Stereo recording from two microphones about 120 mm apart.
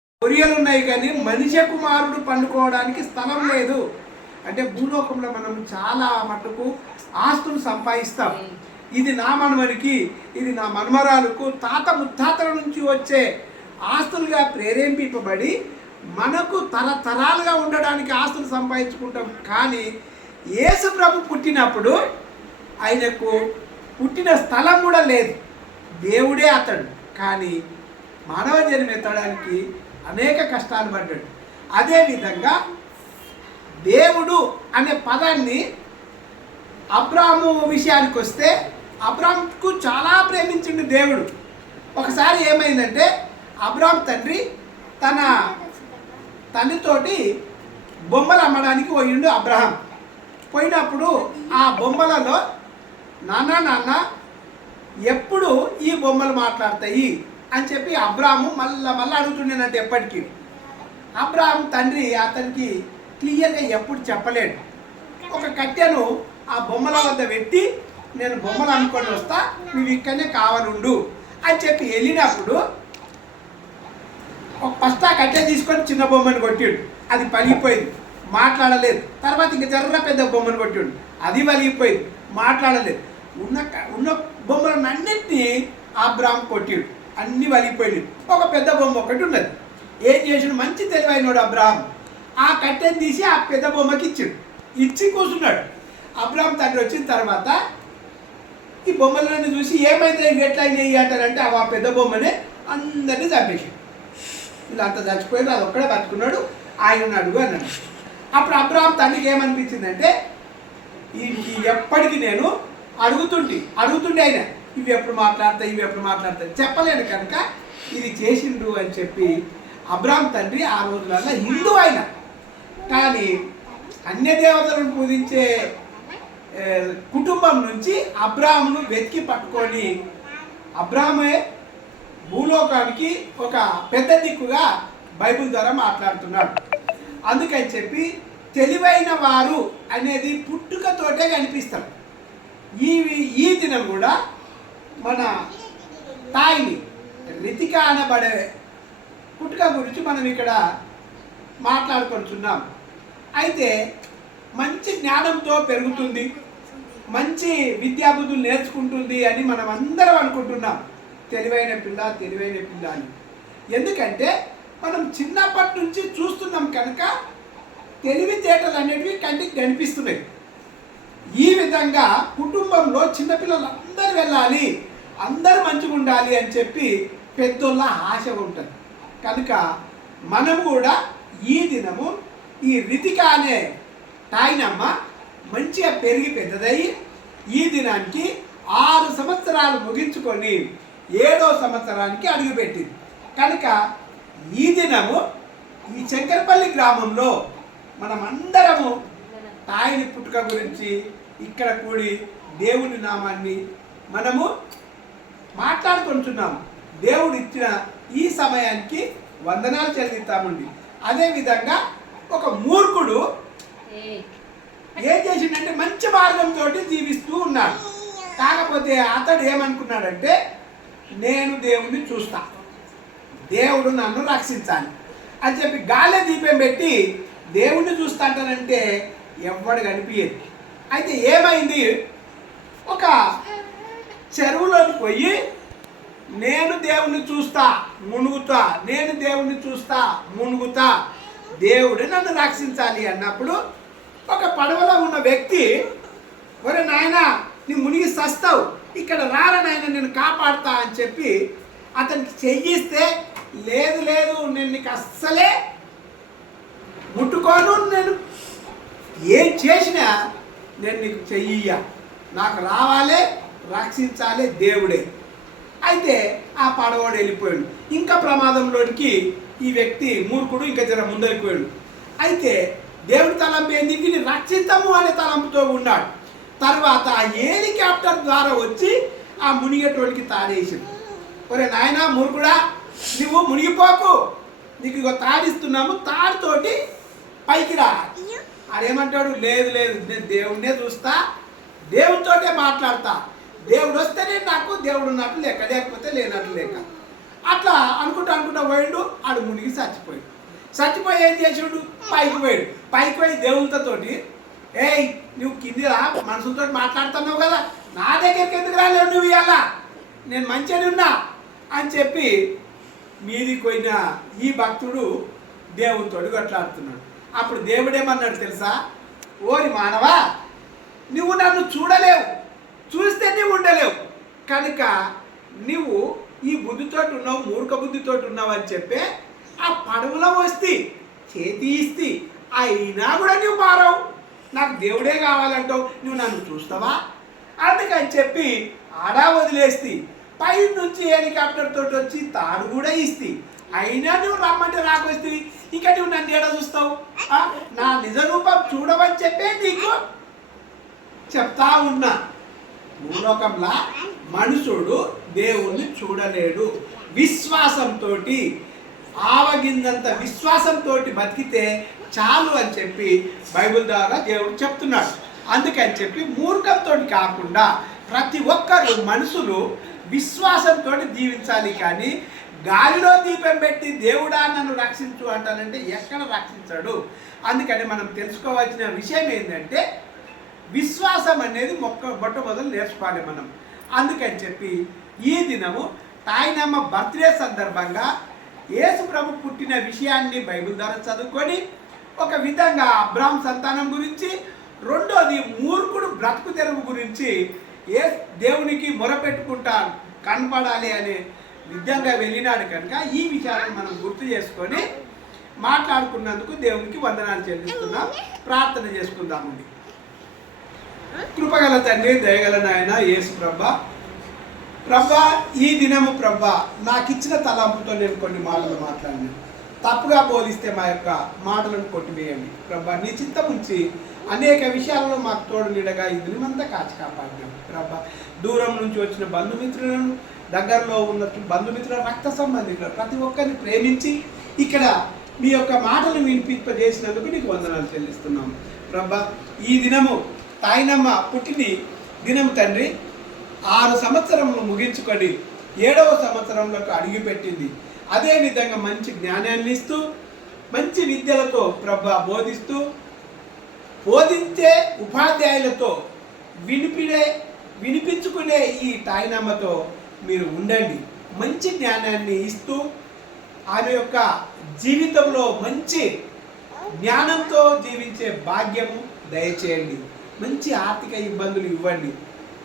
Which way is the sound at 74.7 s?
20° right (ahead or behind).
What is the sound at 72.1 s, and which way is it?
A man's voice, 10° right (ahead or behind).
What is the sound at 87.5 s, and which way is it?
A man's voice, 25° right (ahead or behind).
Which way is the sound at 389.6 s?
15° right (ahead or behind).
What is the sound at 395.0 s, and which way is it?
Speech, 15° right (ahead or behind).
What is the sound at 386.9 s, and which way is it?
Speech, 5° right (ahead or behind).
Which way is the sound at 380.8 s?
10° right (ahead or behind).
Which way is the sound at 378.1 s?
15° right (ahead or behind).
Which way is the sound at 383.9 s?
15° right (ahead or behind).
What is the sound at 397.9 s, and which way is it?
Speech, 15° right (ahead or behind).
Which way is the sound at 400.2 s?
10° right (ahead or behind).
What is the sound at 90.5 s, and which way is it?
A man's voice, 25° right (ahead or behind).